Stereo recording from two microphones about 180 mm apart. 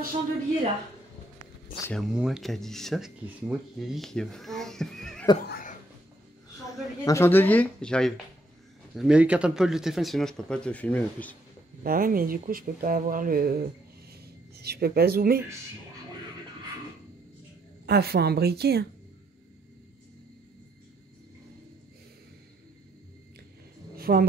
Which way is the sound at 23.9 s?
55° right (ahead or behind).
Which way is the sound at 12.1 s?
55° right (ahead or behind).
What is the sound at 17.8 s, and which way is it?
A woman's voice, 60° right (ahead or behind).